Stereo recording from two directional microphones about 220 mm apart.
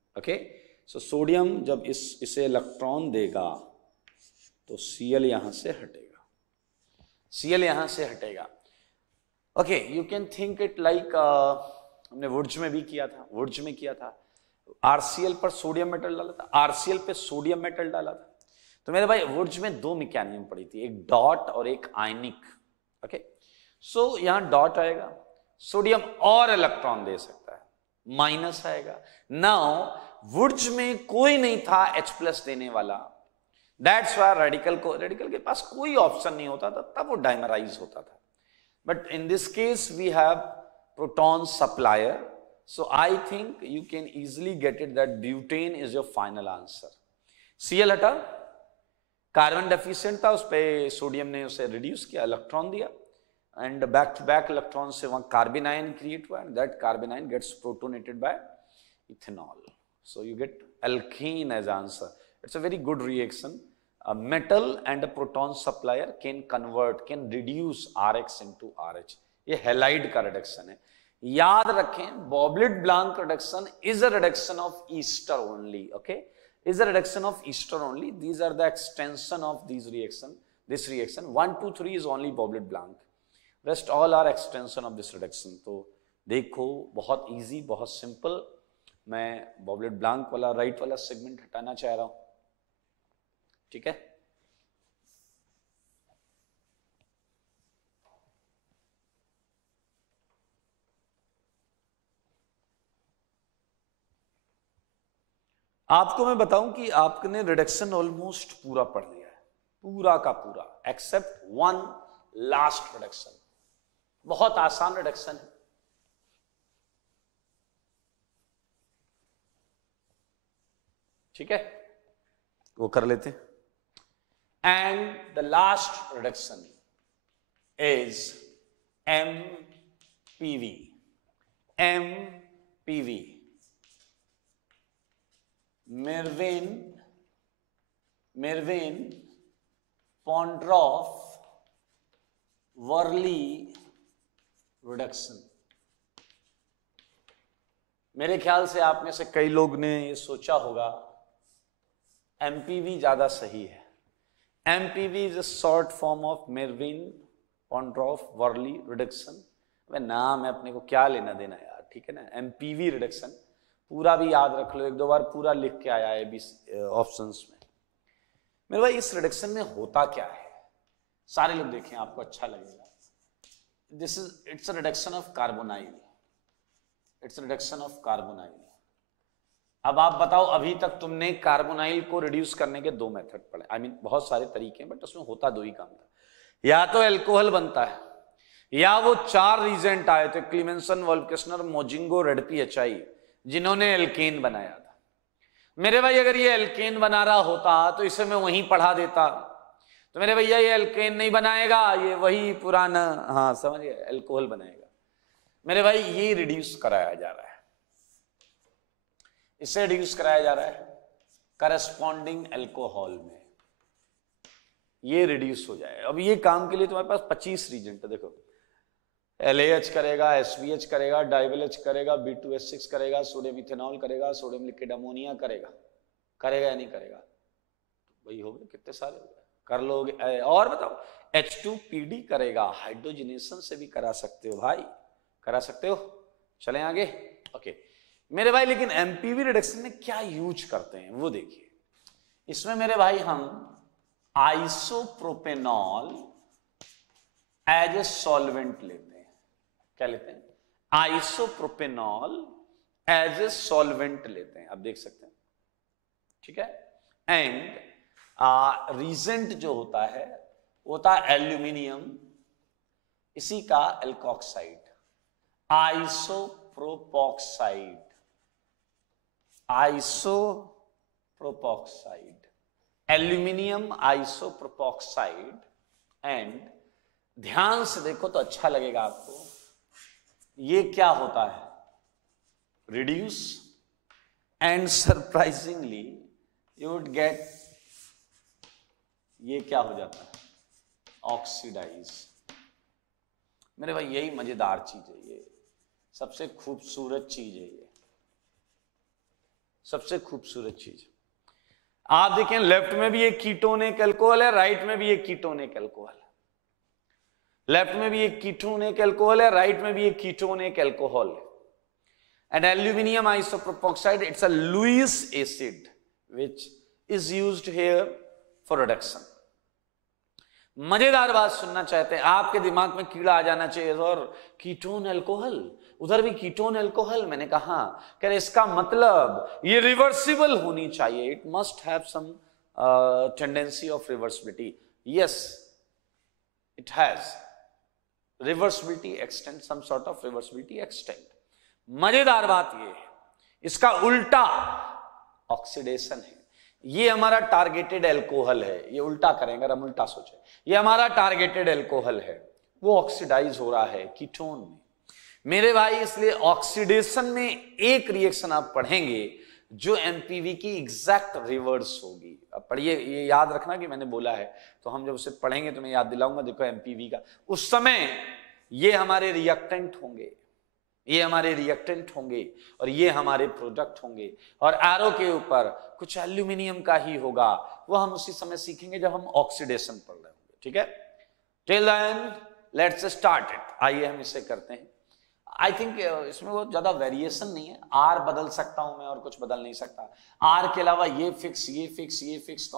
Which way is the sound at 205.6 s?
15° right (ahead or behind).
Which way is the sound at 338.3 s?
25° right (ahead or behind).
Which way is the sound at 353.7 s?
20° right (ahead or behind).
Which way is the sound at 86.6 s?
35° right (ahead or behind).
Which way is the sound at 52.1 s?
25° right (ahead or behind).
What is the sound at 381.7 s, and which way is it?
A man's voice, 15° right (ahead or behind).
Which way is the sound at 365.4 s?
15° right (ahead or behind).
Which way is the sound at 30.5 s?
10° right (ahead or behind).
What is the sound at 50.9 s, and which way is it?
Speech, 30° right (ahead or behind).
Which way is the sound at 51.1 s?
10° right (ahead or behind).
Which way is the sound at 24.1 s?
20° right (ahead or behind).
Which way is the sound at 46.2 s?
25° right (ahead or behind).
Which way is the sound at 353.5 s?
35° right (ahead or behind).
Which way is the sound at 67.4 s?
40° right (ahead or behind).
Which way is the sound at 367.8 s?
15° right (ahead or behind).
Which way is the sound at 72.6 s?
20° right (ahead or behind).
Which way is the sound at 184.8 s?
30° right (ahead or behind).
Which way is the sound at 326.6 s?
25° right (ahead or behind).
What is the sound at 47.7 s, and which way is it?
A man's voice, 15° right (ahead or behind).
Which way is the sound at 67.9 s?
25° right (ahead or behind).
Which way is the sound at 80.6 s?
15° right (ahead or behind).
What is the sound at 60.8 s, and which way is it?
A man's voice, 15° right (ahead or behind).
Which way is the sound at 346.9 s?
15° right (ahead or behind).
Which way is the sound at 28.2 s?
10° right (ahead or behind).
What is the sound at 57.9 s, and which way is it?
A man's voice, 20° right (ahead or behind).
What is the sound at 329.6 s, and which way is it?
A man's voice, 15° right (ahead or behind).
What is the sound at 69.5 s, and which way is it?
A man's voice, 15° right (ahead or behind).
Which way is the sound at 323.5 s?
15° right (ahead or behind).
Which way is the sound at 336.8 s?
15° right (ahead or behind).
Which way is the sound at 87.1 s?
25° right (ahead or behind).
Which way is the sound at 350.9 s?
15° right (ahead or behind).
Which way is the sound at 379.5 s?
15° right (ahead or behind).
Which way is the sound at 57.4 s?
30° right (ahead or behind).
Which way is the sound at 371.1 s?
15° right (ahead or behind).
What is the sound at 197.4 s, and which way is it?
A man's voice, 25° right (ahead or behind).